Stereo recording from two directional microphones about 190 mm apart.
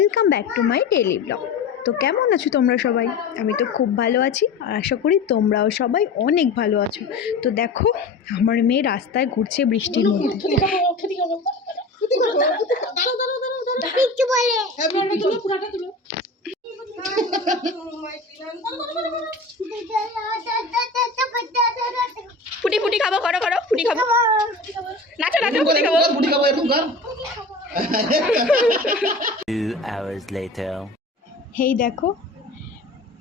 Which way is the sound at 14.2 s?
15° right (ahead or behind).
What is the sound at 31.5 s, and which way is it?
A woman's voice, 45° left (ahead or behind).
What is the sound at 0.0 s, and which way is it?
A child's voice, 70° left (ahead or behind).